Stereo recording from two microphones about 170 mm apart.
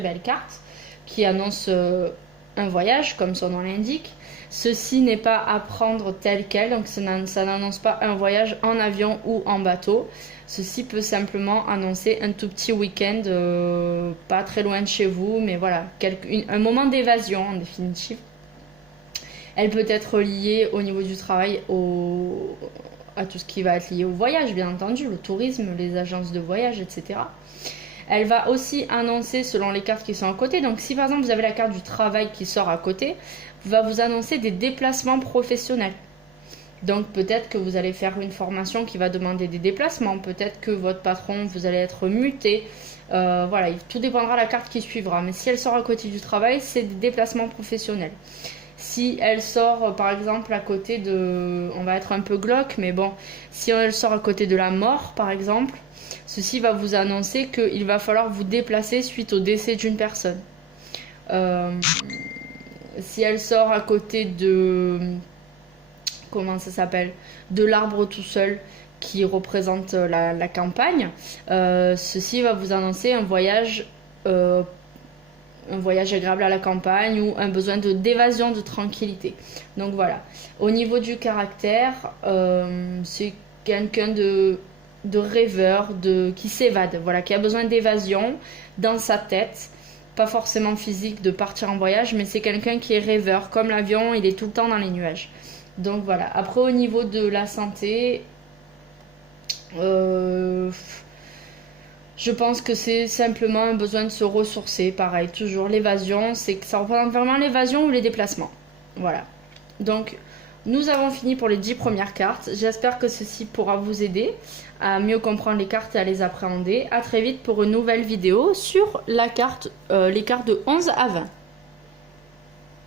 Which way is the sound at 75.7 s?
60° right (ahead or behind).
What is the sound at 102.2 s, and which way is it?
Speech, 60° right (ahead or behind).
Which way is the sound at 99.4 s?
55° right (ahead or behind).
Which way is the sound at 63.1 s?
60° right (ahead or behind).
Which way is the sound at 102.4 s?
60° right (ahead or behind).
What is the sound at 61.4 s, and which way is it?
Music, 55° right (ahead or behind).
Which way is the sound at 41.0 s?
60° right (ahead or behind).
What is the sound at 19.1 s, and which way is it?
Speech, 60° right (ahead or behind).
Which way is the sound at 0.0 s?
55° right (ahead or behind).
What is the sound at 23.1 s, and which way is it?
Speech, 60° right (ahead or behind).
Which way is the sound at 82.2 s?
60° right (ahead or behind).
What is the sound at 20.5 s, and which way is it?
Speech, 60° right (ahead or behind).